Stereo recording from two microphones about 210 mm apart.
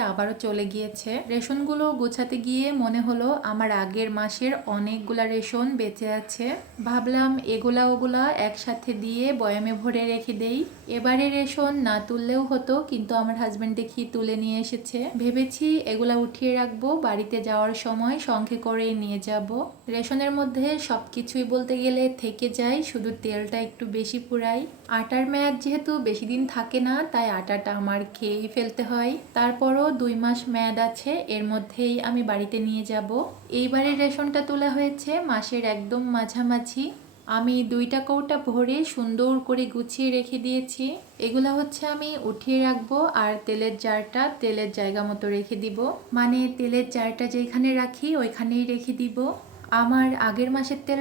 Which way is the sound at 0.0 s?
50° right (ahead or behind).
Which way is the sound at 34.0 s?
55° right (ahead or behind).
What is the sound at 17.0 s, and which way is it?
A woman's voice, 55° right (ahead or behind).